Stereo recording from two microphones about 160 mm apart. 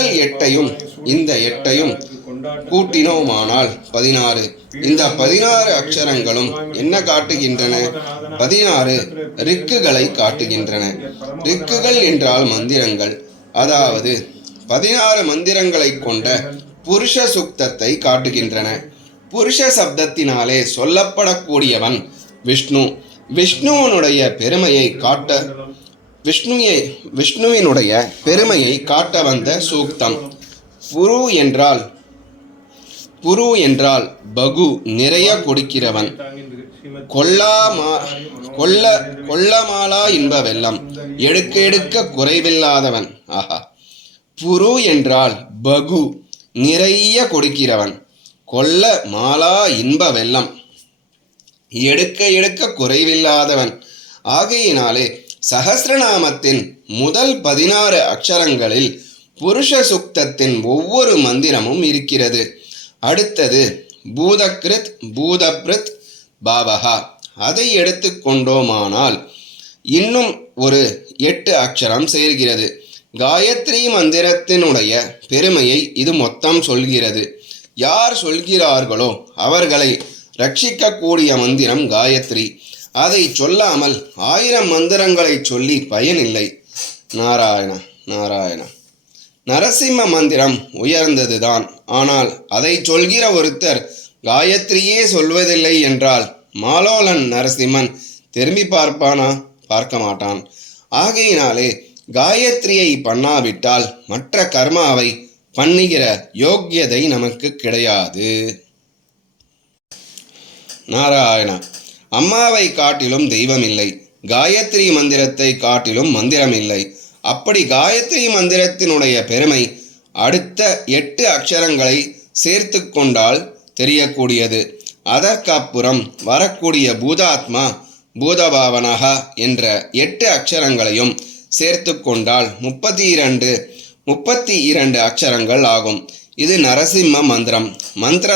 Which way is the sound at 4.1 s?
55° left (ahead or behind).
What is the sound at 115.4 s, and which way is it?
A man's voice, 45° left (ahead or behind).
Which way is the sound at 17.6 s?
40° left (ahead or behind).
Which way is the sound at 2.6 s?
55° left (ahead or behind).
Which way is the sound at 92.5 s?
40° left (ahead or behind).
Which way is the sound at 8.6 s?
45° left (ahead or behind).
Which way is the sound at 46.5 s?
30° left (ahead or behind).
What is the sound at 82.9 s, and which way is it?
A man's voice, 40° left (ahead or behind).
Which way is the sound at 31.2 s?
35° left (ahead or behind).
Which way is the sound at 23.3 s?
35° left (ahead or behind).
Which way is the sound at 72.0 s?
35° left (ahead or behind).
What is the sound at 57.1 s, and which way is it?
Speech, 30° left (ahead or behind).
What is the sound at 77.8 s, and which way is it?
A man's voice, 45° left (ahead or behind).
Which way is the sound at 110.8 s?
45° left (ahead or behind).